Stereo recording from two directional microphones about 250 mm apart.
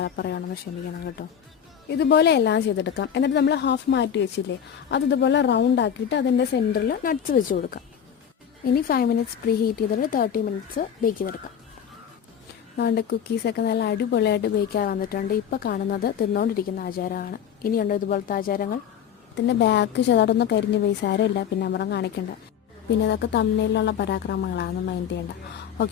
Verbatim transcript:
പറയുകയാണെന്ന് ക്ഷമിക്കണം കേട്ടോ. ഇതുപോലെ എല്ലാം ചെയ്തെടുക്കാം. എന്നിട്ട് നമ്മൾ ഹാഫ് മാറ്റി വെച്ചില്ലേ, അത് ഇതുപോലെ റൗണ്ട് ആക്കിയിട്ട് അതിൻ്റെ സെൻറ്ററിൽ നട്ട്സ് വെച്ച് കൊടുക്കാം. ഇനി ഫൈവ് മിനിറ്റ്സ് പ്രീ ഹീറ്റ് ചെയ്തിട്ട് തേർട്ടി മിനിറ്റ്സ് ബേക്ക് ചെയ്തെടുക്കാം. നമ്മുടെ കുക്കീസൊക്കെ നല്ല അടിപൊളിയായിട്ട് ബേക്കായി വന്നിട്ടുണ്ട്. ഇപ്പോൾ കാണുന്നത് തിന്നുകൊണ്ടിരിക്കുന്ന ആചാരമാണ്. ഇനിയുണ്ടോ ഇതുപോലത്തെ ആചാരങ്ങൾ? ഇതിൻ്റെ ബാക്ക് ചെറുതായിട്ടൊന്നും കരിഞ്ഞ് പോയി സാരമില്ല, പിന്നെ അമ്പറം കാണിക്കണ്ട. പിന്നെ അതൊക്കെ തമ്മിലുള്ള പരാക്രമങ്ങളാണെന്ന് മൈൻഡ് ചെയ്യേണ്ട. ഓക്കെ.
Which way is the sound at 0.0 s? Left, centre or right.
Left.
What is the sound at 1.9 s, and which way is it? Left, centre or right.
Speech, left.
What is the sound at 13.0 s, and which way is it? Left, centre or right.
A woman's voice, left.